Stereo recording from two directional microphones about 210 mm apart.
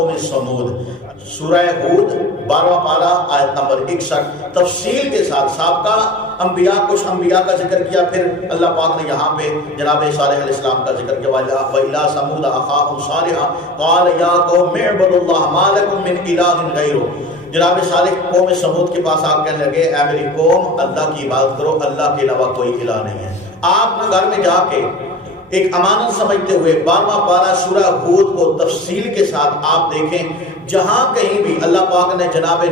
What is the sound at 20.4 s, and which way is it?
Speech, 5° left (ahead or behind).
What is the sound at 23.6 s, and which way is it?
Speech, 5° left (ahead or behind).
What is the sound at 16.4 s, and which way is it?
A man's voice, 5° left (ahead or behind).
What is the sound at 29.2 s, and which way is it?
Speech, 5° left (ahead or behind).